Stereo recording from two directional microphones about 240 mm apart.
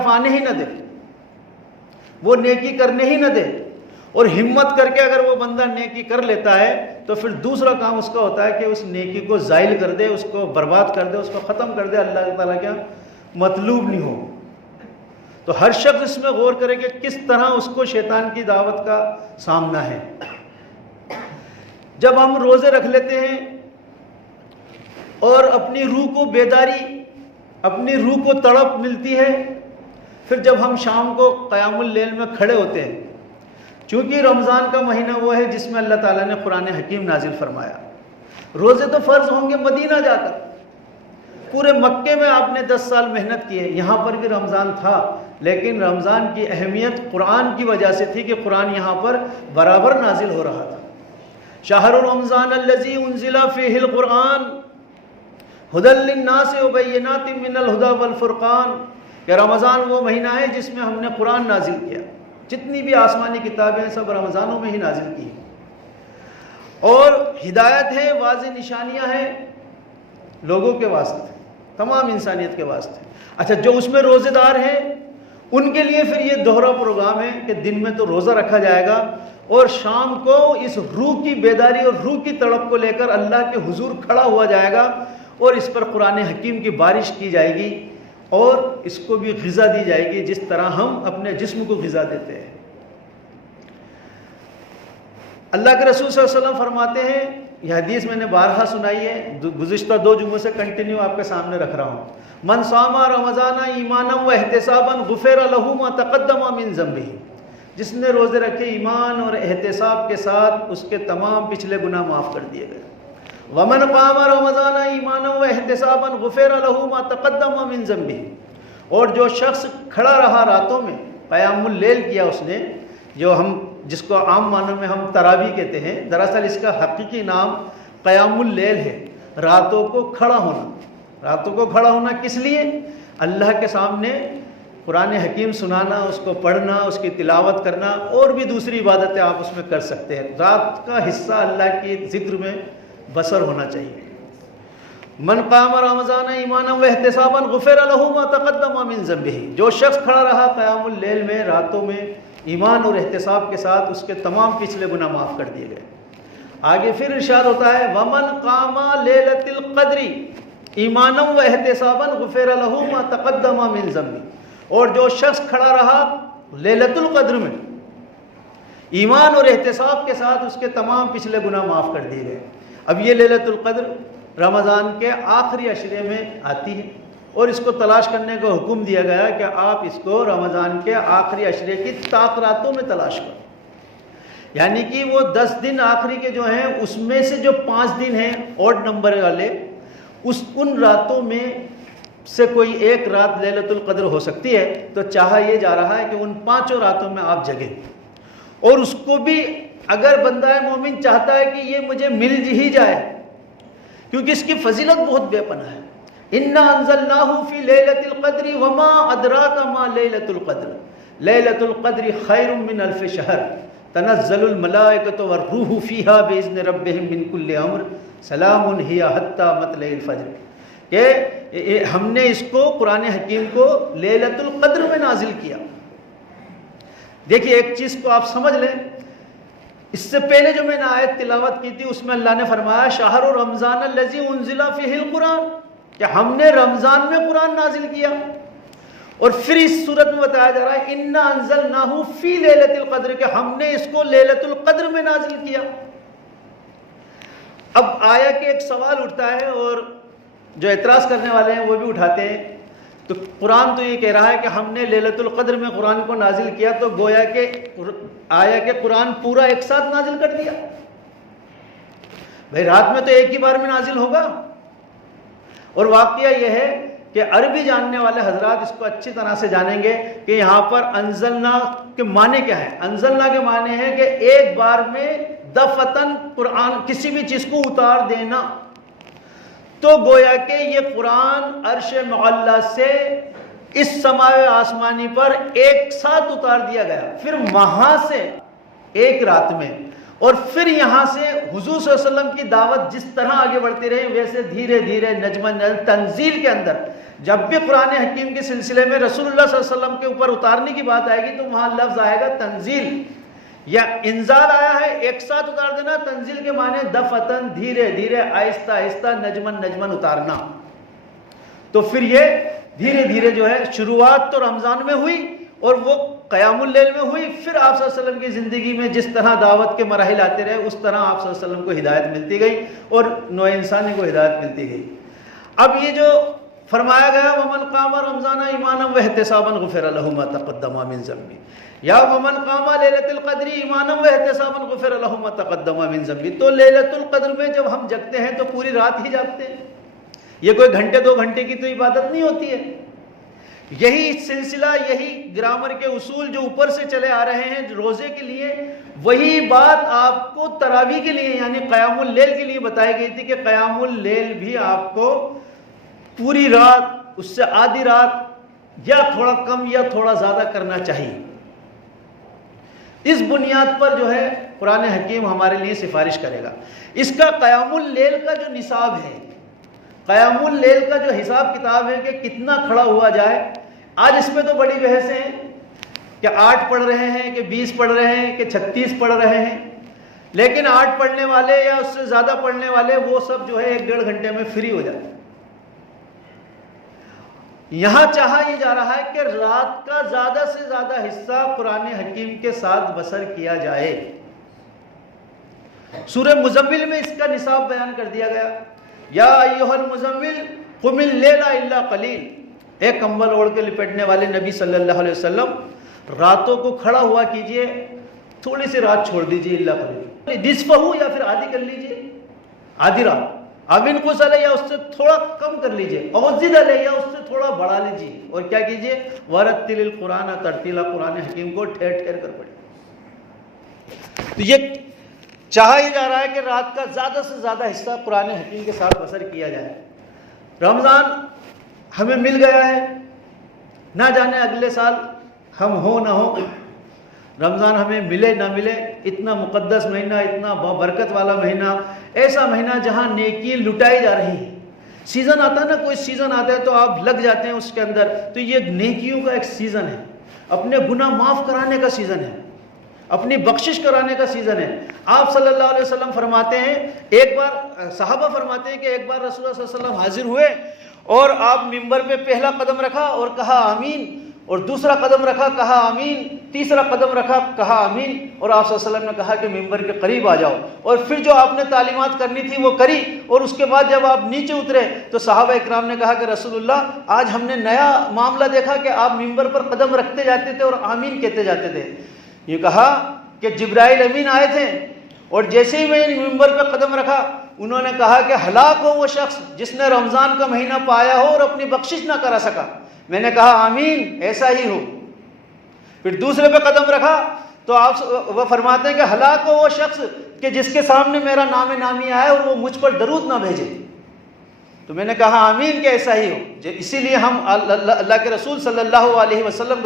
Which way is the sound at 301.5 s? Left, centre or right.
Left.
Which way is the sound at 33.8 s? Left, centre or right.
Left.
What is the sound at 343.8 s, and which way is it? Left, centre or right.
A man's voice, left.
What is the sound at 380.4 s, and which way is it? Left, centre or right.
A man's voice, left.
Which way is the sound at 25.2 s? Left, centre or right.
Left.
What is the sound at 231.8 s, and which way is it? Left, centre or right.
A man's voice, left.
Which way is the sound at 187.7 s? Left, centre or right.
Left.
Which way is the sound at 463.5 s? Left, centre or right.
Centre.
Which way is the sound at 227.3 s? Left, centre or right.
Left.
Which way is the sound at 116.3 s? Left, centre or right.
Left.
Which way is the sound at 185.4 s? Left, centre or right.
Left.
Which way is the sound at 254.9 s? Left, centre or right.
Left.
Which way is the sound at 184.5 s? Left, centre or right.
Left.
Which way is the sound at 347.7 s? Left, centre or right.
Left.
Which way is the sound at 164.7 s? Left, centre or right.
Left.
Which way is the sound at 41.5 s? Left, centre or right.
Left.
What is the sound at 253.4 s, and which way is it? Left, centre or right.
A man's voice, left.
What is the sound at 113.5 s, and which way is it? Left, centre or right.
A man's voice, left.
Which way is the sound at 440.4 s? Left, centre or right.
Left.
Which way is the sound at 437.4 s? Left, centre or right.
Left.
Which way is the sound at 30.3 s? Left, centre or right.
Left.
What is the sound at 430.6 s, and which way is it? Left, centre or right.
A man's voice, left.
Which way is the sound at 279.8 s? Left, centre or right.
Left.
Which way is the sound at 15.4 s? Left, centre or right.
Left.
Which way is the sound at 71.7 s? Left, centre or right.
Left.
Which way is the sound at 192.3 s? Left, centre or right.
Left.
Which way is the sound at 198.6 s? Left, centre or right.
Left.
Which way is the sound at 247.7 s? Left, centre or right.
Left.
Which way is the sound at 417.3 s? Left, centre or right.
Left.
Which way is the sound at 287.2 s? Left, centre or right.
Left.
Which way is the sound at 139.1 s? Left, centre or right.
Left.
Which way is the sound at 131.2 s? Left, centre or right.
Left.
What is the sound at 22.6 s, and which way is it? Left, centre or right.
A man's voice, left.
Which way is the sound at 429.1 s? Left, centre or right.
Left.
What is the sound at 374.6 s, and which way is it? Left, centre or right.
A man's voice, left.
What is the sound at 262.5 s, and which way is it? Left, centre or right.
A man's voice, left.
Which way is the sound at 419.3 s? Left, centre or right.
Left.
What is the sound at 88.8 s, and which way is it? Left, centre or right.
A man's voice, left.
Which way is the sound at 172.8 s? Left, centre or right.
Left.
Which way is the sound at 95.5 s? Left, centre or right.
Left.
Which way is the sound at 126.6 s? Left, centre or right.
Left.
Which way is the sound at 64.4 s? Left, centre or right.
Left.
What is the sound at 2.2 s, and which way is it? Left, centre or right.
A man's voice, left.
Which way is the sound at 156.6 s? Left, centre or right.
Left.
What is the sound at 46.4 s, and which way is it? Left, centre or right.
A man's voice, left.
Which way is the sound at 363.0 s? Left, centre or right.
Left.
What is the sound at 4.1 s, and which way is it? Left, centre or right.
A man's voice, left.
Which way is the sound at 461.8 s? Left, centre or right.
Centre.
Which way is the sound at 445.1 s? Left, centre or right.
Left.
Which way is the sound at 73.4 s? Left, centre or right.
Left.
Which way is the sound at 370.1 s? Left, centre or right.
Left.